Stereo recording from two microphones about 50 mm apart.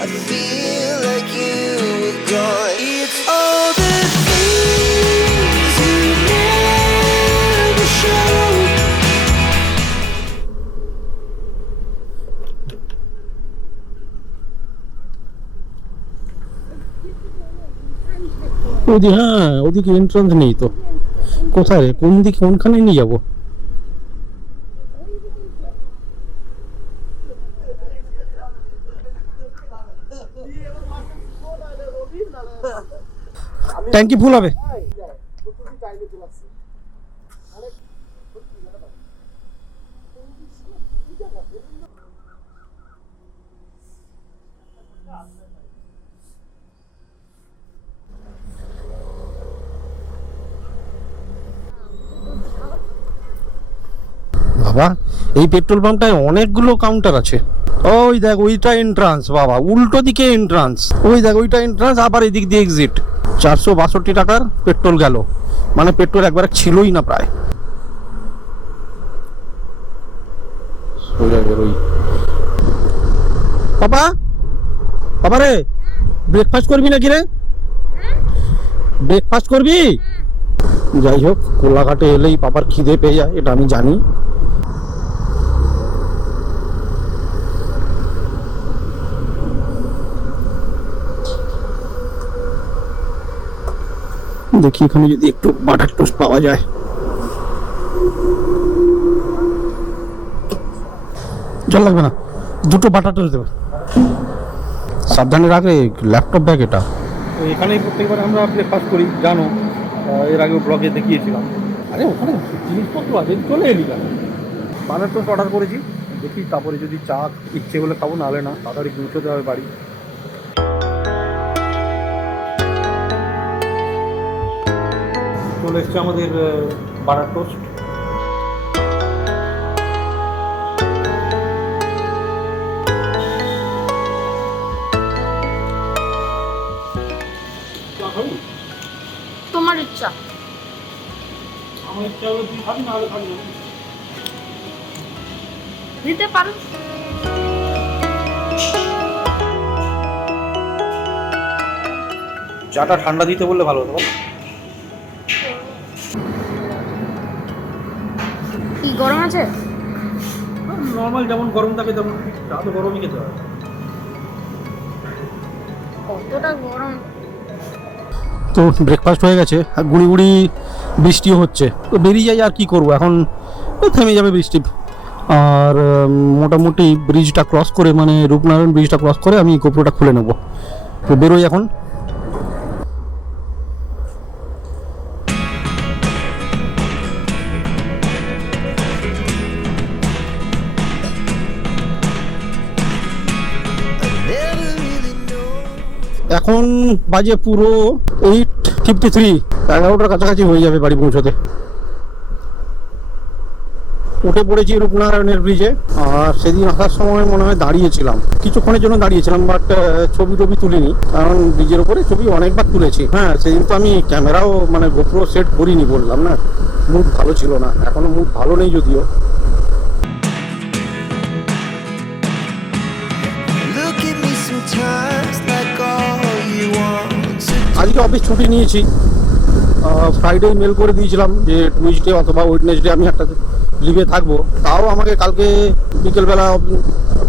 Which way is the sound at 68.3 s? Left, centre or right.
Centre.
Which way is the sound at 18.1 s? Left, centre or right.
Left.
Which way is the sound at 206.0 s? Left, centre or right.
Centre.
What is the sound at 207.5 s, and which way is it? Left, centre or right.
A man's voice, centre.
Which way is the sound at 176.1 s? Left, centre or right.
Right.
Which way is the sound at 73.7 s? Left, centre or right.
Centre.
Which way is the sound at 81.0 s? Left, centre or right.
Right.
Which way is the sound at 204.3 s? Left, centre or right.
Right.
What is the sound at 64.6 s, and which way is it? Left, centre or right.
A man's voice, right.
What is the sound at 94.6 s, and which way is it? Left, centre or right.
Speech, centre.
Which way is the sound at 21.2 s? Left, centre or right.
Right.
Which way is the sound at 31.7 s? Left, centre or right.
Centre.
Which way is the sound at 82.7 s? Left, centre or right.
Right.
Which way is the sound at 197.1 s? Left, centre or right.
Centre.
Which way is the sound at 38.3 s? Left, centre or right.
Left.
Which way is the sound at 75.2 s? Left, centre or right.
Centre.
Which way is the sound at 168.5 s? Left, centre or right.
Centre.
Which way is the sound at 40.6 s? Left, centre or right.
Right.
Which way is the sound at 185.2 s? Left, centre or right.
Centre.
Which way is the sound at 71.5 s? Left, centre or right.
Centre.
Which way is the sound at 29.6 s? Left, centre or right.
Centre.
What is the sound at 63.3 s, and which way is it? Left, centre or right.
Speech, centre.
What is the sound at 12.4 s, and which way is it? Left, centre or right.
Insect, left.